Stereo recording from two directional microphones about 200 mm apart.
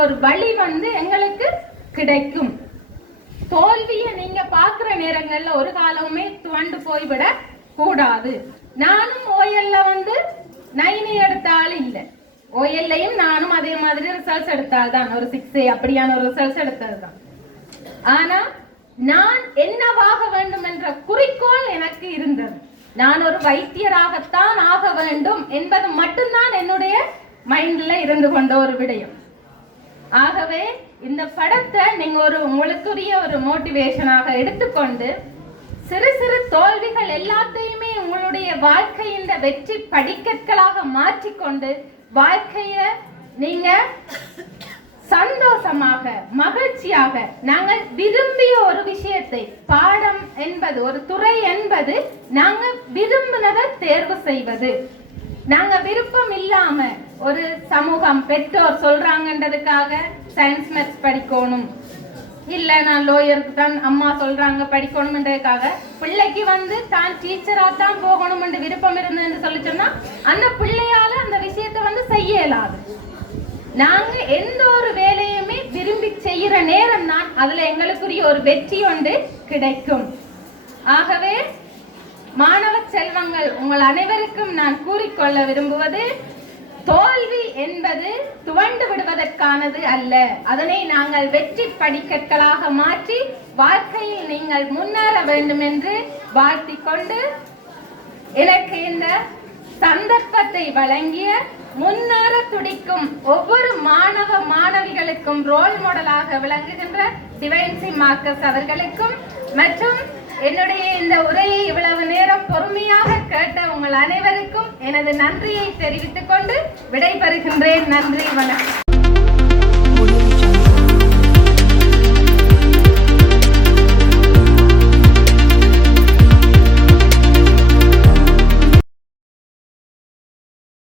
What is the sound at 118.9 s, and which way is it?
Music, centre (ahead or behind).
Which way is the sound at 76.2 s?
45° right (ahead or behind).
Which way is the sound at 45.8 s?
40° right (ahead or behind).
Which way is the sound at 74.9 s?
45° right (ahead or behind).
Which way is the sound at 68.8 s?
45° right (ahead or behind).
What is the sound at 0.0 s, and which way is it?
A woman's voice, 45° right (ahead or behind).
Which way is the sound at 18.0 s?
40° right (ahead or behind).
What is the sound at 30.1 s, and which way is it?
A woman's voice, 40° right (ahead or behind).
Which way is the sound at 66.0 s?
40° right (ahead or behind).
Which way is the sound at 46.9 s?
35° right (ahead or behind).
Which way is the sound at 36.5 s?
40° right (ahead or behind).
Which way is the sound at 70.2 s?
40° right (ahead or behind).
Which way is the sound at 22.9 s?
45° right (ahead or behind).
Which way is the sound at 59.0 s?
45° right (ahead or behind).